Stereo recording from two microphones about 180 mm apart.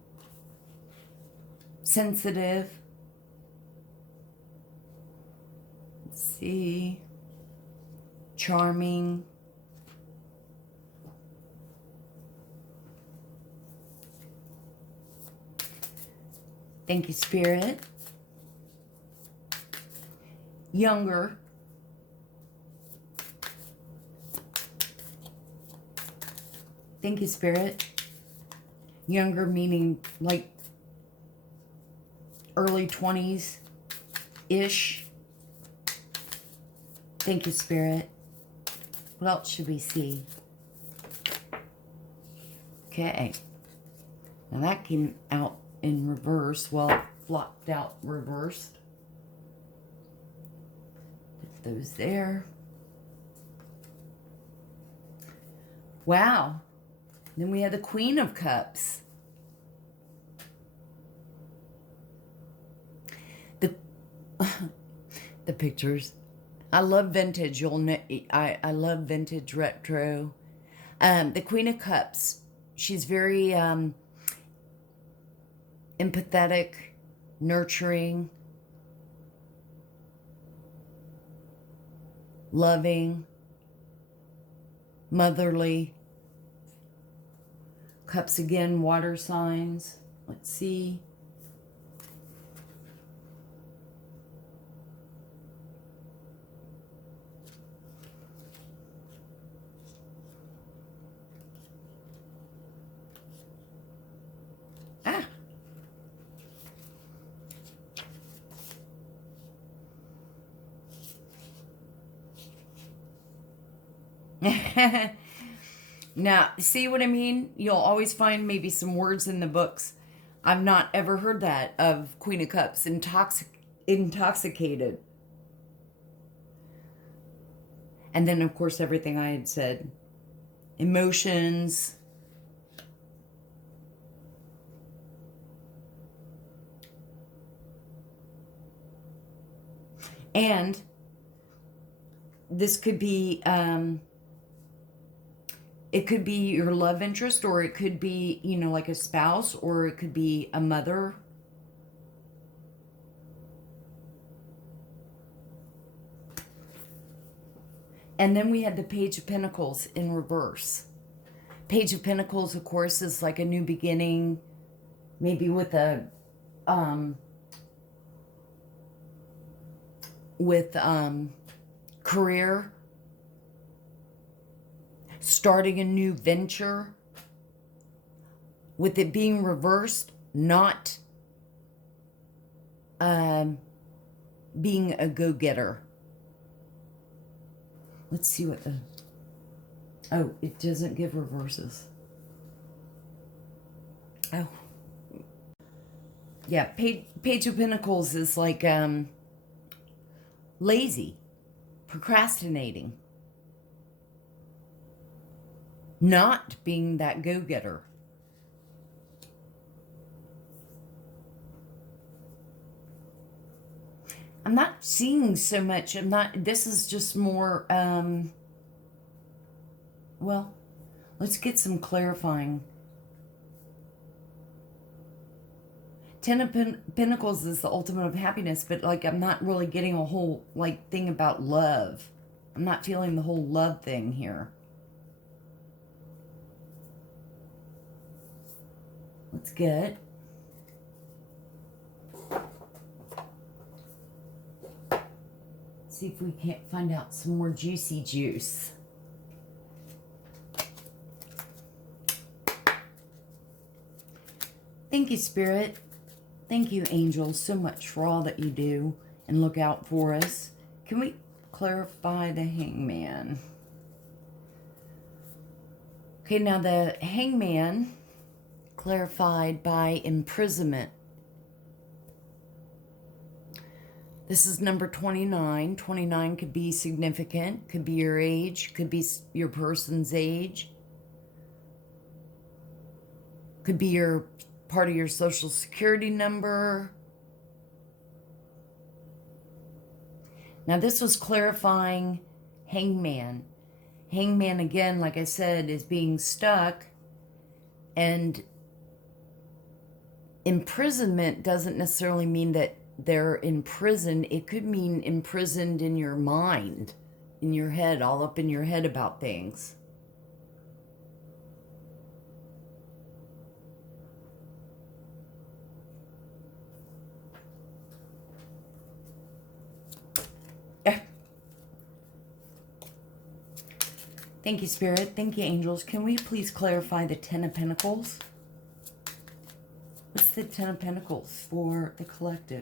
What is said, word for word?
sensitive. Let's see. Charming. Thank you, Spirit. Younger. Thank you, Spirit. Younger meaning like early twenties-ish. Thank you, Spirit. What else should we see? Okay. Now that came out in reverse. Well, it flopped out reversed. Put those there. Wow. Then we have the Queen of Cups. The the pictures. I love vintage. You'll know, I I love vintage retro. Um, the Queen of Cups. She's very um, empathetic, nurturing, loving, motherly. Cups again, water signs. Let's see. Ah. Now, see what I mean? You'll always find maybe some words in the books. I've not ever heard that of Queen of Cups. Intoxic intoxicated. And then, of course, everything I had said. Emotions. And this could be... Um, It could be your love interest, or it could be, you know, like a spouse, or it could be a mother. And then we had the Page of Pentacles in reverse. Page of Pentacles, of course, is like a new beginning, maybe with a, um, with um, career. Starting a new venture. With it being reversed, not um, being a go-getter. Let's see what the... Oh, it doesn't give reverses. Oh. Yeah, Page, Page of Pentacles is like um, lazy, procrastinating, not being that go-getter. I'm not seeing so much. I'm not, this is just more, um, well, let's get some clarifying. Ten of Pen Pentacles is the ultimate of happiness, but like I'm not really getting a whole like thing about love. I'm not feeling the whole love thing here. Let's get see if we can't find out some more juicy juice. Thank you, Spirit. Thank you, angels, so much for all that you do and look out for us. Can we clarify the Hangman? Okay, now the Hangman clarified by imprisonment. This is number twenty-nine. twenty-nine could be significant, could be your age, could be your person's age, could be your part of your social security number. Now this was clarifying Hangman. Hangman, again, like I said, is being stuck, and imprisonment doesn't necessarily mean that they're in prison. It could mean imprisoned in your mind, in your head, all up in your head about things. Thank you, Spirit. Thank you, angels. Can we please clarify the Ten of Pentacles? What's the Ten of Pentacles for the collective?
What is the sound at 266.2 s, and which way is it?
A woman's voice, 45° left (ahead or behind).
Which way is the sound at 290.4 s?
45° left (ahead or behind).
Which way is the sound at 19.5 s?
25° left (ahead or behind).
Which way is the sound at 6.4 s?
50° left (ahead or behind).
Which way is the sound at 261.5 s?
50° left (ahead or behind).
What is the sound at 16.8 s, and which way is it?
Speech, 50° left (ahead or behind).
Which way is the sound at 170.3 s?
55° left (ahead or behind).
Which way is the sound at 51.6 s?
50° left (ahead or behind).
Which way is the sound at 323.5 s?
30° left (ahead or behind).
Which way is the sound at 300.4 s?
50° left (ahead or behind).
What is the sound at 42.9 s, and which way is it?
Speech, 45° left (ahead or behind).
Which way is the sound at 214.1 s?
45° left (ahead or behind).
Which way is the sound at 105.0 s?
50° left (ahead or behind).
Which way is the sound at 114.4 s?
45° left (ahead or behind).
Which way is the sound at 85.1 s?
50° left (ahead or behind).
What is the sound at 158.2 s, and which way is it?
Speech, 50° left (ahead or behind).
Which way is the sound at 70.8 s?
50° left (ahead or behind).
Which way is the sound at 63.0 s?
50° left (ahead or behind).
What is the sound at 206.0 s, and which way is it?
Speech, 45° left (ahead or behind).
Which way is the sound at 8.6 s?
45° left (ahead or behind).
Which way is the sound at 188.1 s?
50° left (ahead or behind).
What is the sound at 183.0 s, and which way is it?
A woman's voice, 50° left (ahead or behind).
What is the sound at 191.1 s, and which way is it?
Speech, 50° left (ahead or behind).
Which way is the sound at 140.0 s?
40° left (ahead or behind).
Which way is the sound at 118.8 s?
45° left (ahead or behind).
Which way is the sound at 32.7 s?
50° left (ahead or behind).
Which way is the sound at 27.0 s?
50° left (ahead or behind).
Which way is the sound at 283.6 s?
50° left (ahead or behind).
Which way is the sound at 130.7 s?
40° left (ahead or behind).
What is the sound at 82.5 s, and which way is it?
Speech, 50° left (ahead or behind).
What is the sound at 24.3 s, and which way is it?
Shuffling cards, 25° left (ahead or behind).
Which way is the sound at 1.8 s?
50° left (ahead or behind).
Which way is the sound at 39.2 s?
50° left (ahead or behind).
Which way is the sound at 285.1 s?
50° left (ahead or behind).